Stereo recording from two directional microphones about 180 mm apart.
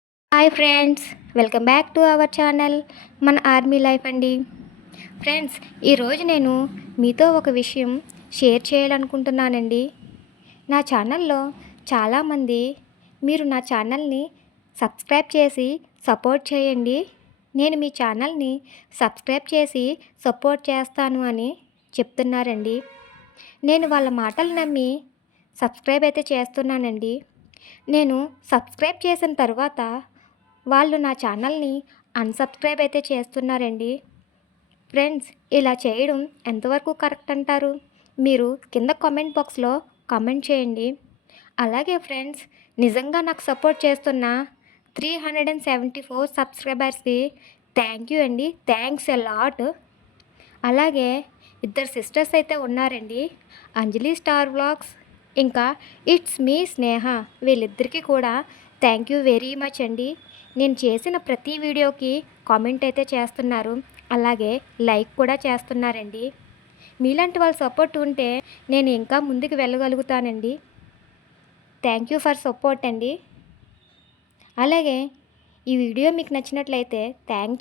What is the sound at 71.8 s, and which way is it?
A woman's voice, 50° left (ahead or behind).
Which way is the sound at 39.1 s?
45° left (ahead or behind).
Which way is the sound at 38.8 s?
55° left (ahead or behind).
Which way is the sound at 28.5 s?
50° left (ahead or behind).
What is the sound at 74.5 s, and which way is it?
A woman's voice, 50° left (ahead or behind).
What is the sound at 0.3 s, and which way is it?
A woman's voice, 60° left (ahead or behind).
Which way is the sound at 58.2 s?
50° left (ahead or behind).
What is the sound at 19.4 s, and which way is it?
A woman's voice, 50° left (ahead or behind).